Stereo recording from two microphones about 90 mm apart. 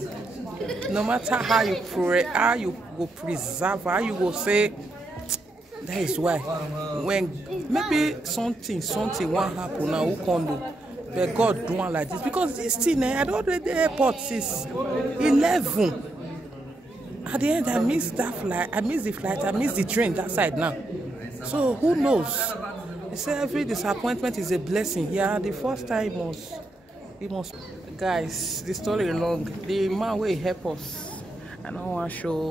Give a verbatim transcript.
No matter how you pray, how you go preserve, how you go say, that is why when maybe something, something won't happen now, who can do? But God do one like this because this thing, eh, I don't read the airport since eleven. At the end, I miss that flight. I miss the flight. I miss the train that side now. So who knows? They say every disappointment is a blessing. Yeah, the first time was, it must. Guys, the story long. The man will help us. I don't want to show.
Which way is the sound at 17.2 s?
15° right (ahead or behind).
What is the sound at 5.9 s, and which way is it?
Speech, 5° right (ahead or behind).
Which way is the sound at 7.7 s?
Centre (ahead or behind).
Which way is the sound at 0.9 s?
15° right (ahead or behind).